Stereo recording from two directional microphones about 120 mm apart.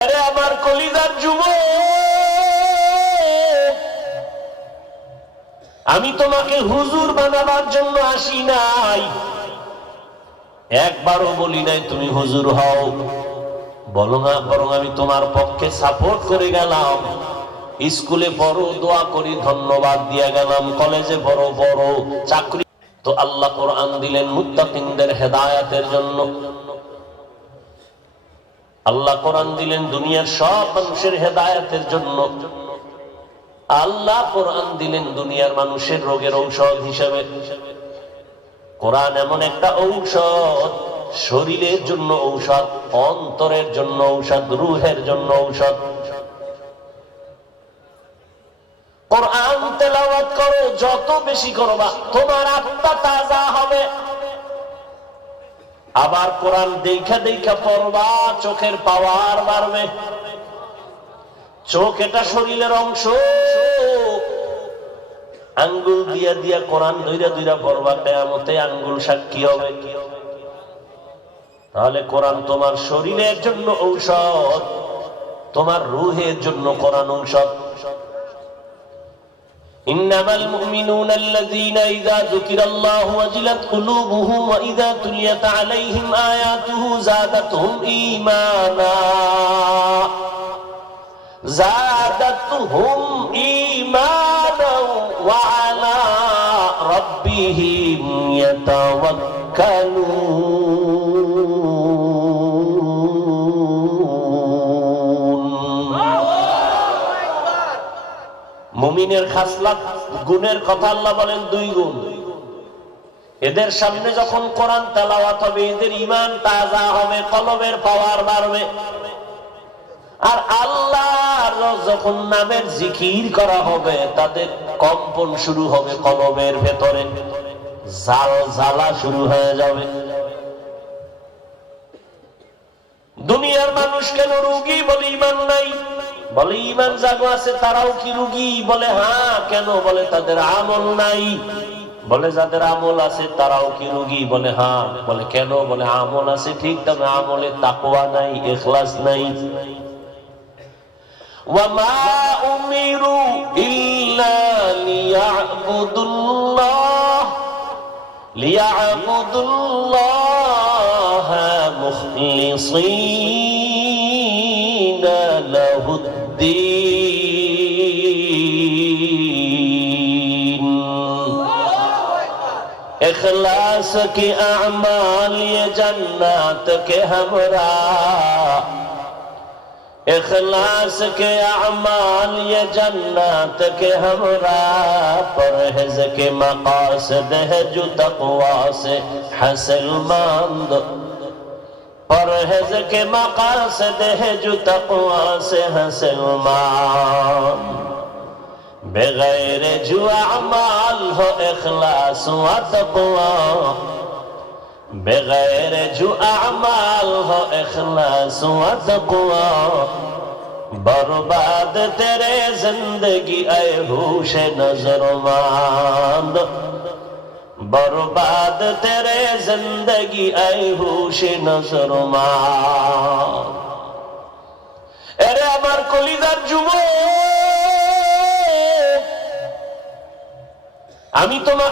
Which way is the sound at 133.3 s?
35° right (ahead or behind).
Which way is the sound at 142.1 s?
35° right (ahead or behind).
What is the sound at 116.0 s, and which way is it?
A man's voice, 35° right (ahead or behind).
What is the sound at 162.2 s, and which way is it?
Mantra, 40° right (ahead or behind).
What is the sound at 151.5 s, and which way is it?
Speech, 35° right (ahead or behind).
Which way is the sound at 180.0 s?
35° right (ahead or behind).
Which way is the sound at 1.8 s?
25° right (ahead or behind).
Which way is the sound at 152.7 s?
40° right (ahead or behind).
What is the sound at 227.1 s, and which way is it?
Music, 25° right (ahead or behind).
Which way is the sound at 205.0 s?
35° right (ahead or behind).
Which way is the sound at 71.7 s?
35° right (ahead or behind).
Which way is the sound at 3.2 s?
50° right (ahead or behind).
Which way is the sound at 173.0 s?
35° right (ahead or behind).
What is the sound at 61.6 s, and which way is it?
A man's voice, 40° right (ahead or behind).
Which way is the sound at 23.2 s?
35° right (ahead or behind).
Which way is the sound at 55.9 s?
35° right (ahead or behind).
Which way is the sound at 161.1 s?
35° right (ahead or behind).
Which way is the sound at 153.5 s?
40° right (ahead or behind).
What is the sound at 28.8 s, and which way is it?
Mantra, 35° right (ahead or behind).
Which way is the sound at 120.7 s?
35° right (ahead or behind).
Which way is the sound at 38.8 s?
35° right (ahead or behind).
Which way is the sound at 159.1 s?
40° right (ahead or behind).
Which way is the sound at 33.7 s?
35° right (ahead or behind).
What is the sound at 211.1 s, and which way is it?
Mantra, 40° right (ahead or behind).